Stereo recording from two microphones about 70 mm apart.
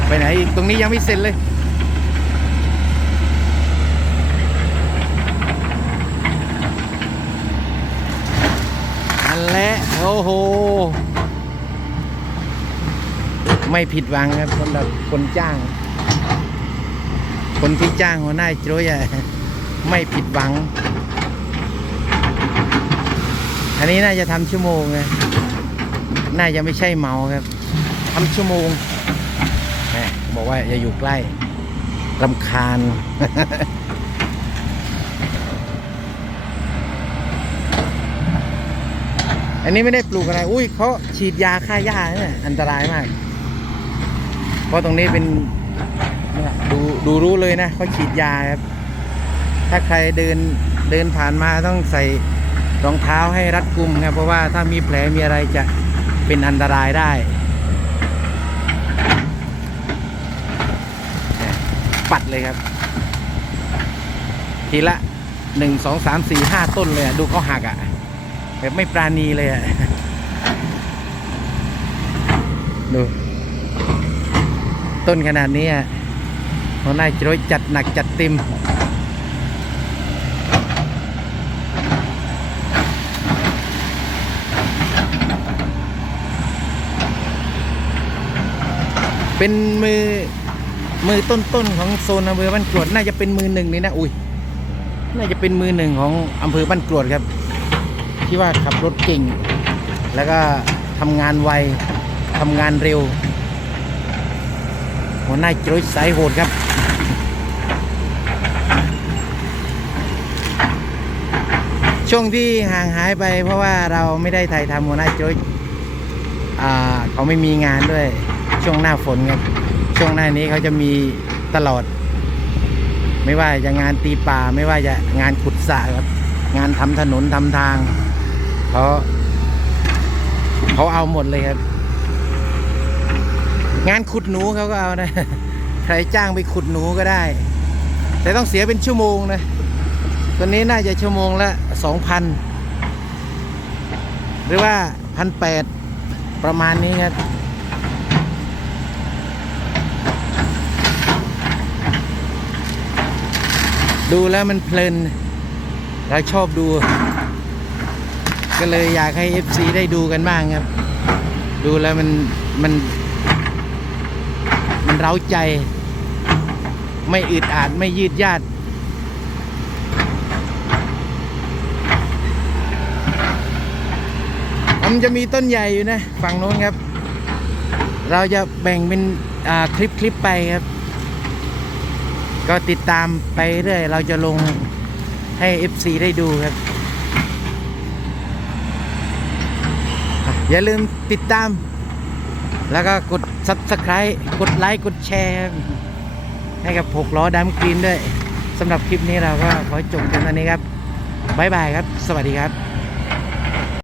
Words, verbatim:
ไปไหนอีกตรงนี้ยังไม่เสร็จเลยนั่นแหละโอ้โหไม่ผิดหวังครับสำหรับคนจ้างคนที่จ้างหัวหน้าโจ้ยไม่ผิดหวังอันนี้น่าจะทำชั่วโมงนะน่าจะไม่ใช่เมาครับทำชั่วโมงแหมบอกว่าอย่าอยู่ใกล้รำคาญ อันนี้ไม่ได้ปลูกอะไรอุ้ยเขาฉีดยาฆ่าหญ้าเนี่ยอันตรายมากเพราะตรงนี้เป็นดูดูรู้เลยนะเขาฉีดยาครับถ้าใครเดินเดินผ่านมาต้องใส่รองเท้าให้รัดกุมครับเพราะว่าถ้ามีแผลมีอะไรจะเป็นอันตรายได้ปัดเลยครับทีละหนึ่งสองสามสี่ห้าต้นเลยดูเขาหักอ่ะแบบไม่ปราณีเลยอ่ะดูต้นขนาดนี้อ่ะเขาน่าจะจัดหนักจัดเต็มเป็นมือมือต้นๆของโซนอำเภอบ้านกรวดน่าจะเป็นมือหนึ่งนี่นะอุ้ยน่าจะเป็นมือหนึ่งของอำเภอบ้านกรวดครับที่ว่าขับรถเก่งแล้วก็ทำงานไวทำงานเร็วหัวหน้าโจ้ยสายโหดครับช่วงที่ห่างหายไปเพราะว่าเราไม่ได้ถ่ายทำหัวหน้าโจ้ยอ่าเขาไม่มีงานด้วยช่วงหน้าฝนครับช่วงหน้านี้เขาจะมีตลอดไม่ว่าจะงานตีป่าไม่ว่าจะงานขุดสระครับงานทำถนนทำทางเขาเขาเอาหมดเลยครับงานขุดหนูเขาก็เอานะใครจ้างไปขุดหนูก็ได้แต่ต้องเสียเป็นชั่วโมงนะตัวนี้น่าจะชั่วโมงละสองพันหรือว่าพันแปดประมาณนี้ครับดูแล้วมันเพลินเราชอบดูก็เลยอยากให้ เอฟ ซี ได้ดูกันบ้างครับดูแล้วมันมันมันเร้าใจไม่อึดอัดไม่ยืดยาดมันจะมีต้นใหญ่อยู่นะฝั่งโน้นครับเราจะแบ่งเป็นคลิปคลิปไปครับก็ติดตามไปเรื่อยเราจะลงให้ เอฟ ซี ได้ดูครับอย่าลืมติดตามแล้วก็กด ซับสไครบ์ กดไลค์กดแชร์ให้กับหกล้อดำกรีนด้วยสำหรับคลิปนี้เราก็ขอจบกันตอนนี้ครับบ๊ายบายครับสวัสดีครับ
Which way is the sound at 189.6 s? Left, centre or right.
Centre.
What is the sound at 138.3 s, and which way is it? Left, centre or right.
Speech, left.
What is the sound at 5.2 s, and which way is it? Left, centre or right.
Train, centre.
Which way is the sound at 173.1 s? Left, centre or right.
Left.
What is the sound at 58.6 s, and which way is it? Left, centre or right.
Vehicle, left.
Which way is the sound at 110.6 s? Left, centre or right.
Left.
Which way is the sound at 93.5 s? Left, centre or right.
Left.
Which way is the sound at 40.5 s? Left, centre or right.
Left.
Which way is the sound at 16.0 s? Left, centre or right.
Left.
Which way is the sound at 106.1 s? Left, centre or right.
Centre.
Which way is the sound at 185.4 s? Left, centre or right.
Left.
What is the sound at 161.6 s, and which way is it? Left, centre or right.
Speech, centre.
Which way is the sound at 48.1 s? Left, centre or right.
Left.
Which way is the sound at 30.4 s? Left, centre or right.
Centre.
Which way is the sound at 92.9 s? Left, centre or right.
Left.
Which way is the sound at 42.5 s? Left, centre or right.
Left.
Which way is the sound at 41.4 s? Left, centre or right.
Left.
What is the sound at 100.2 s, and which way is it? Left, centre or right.
Speech, left.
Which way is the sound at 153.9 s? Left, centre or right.
Centre.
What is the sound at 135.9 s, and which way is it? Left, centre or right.
Speech, left.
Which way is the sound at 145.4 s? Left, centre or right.
Left.